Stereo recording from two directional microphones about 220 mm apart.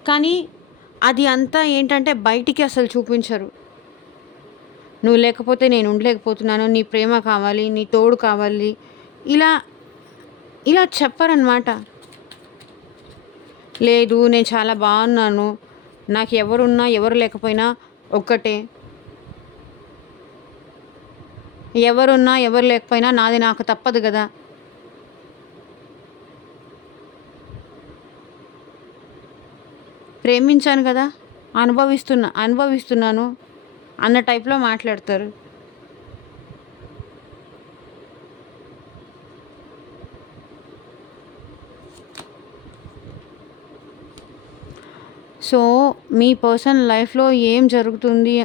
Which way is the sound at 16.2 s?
45° left (ahead or behind).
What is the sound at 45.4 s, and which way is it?
Speech, 50° left (ahead or behind).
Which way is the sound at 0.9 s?
50° left (ahead or behind).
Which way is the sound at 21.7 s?
50° left (ahead or behind).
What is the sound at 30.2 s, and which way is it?
Speech, 50° left (ahead or behind).